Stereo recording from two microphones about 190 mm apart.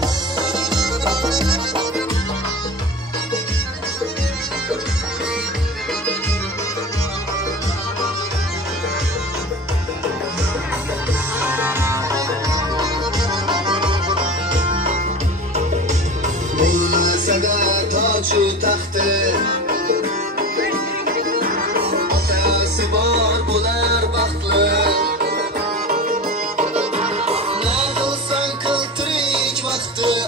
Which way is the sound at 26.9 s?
35° right (ahead or behind).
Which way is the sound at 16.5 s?
45° right (ahead or behind).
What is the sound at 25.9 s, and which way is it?
Music, 45° right (ahead or behind).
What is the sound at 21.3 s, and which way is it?
Music, 50° right (ahead or behind).